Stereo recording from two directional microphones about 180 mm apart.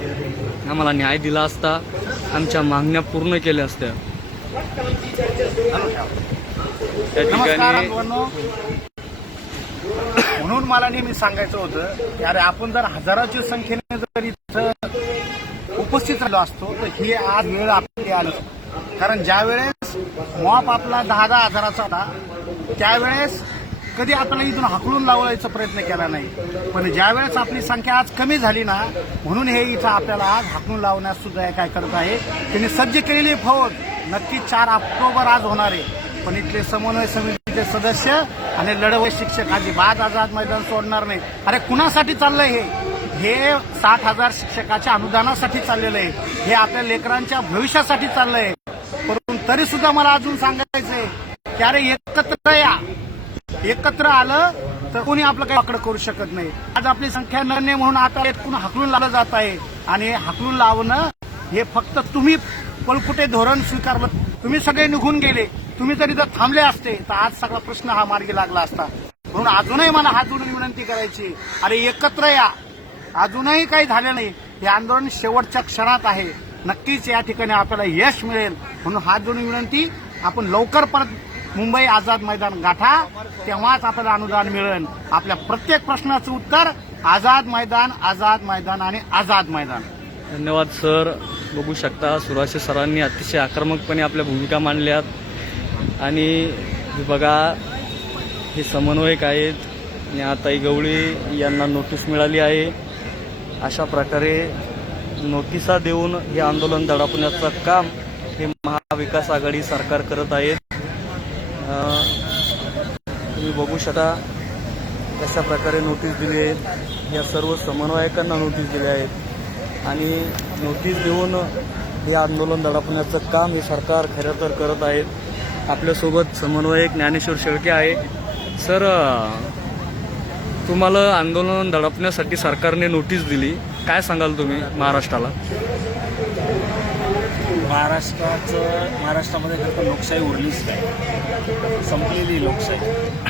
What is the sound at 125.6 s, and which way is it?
Speech, 20° right (ahead or behind).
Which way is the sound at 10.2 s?
10° left (ahead or behind).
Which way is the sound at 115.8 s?
15° right (ahead or behind).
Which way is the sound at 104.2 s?
10° right (ahead or behind).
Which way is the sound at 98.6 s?
10° right (ahead or behind).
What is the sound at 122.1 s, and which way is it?
Speech, 20° right (ahead or behind).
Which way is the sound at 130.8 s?
Centre (ahead or behind).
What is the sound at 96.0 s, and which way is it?
Speech, 10° right (ahead or behind).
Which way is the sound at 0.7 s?
5° left (ahead or behind).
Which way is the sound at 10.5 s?
10° right (ahead or behind).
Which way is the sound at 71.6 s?
15° right (ahead or behind).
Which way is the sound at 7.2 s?
Centre (ahead or behind).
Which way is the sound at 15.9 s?
15° right (ahead or behind).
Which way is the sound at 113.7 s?
10° right (ahead or behind).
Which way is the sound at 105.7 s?
10° right (ahead or behind).